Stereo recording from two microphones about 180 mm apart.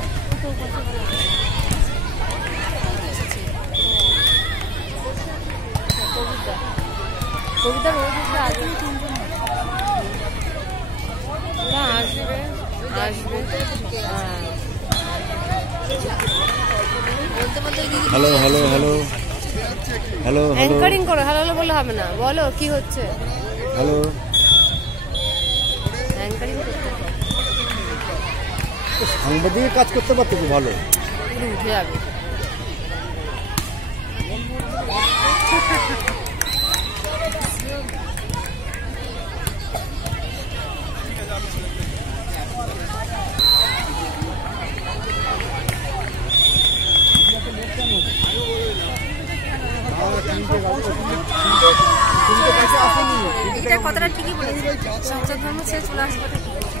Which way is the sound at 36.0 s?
65° left (ahead or behind).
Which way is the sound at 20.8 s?
10° right (ahead or behind).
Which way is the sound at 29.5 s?
45° right (ahead or behind).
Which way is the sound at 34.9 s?
40° left (ahead or behind).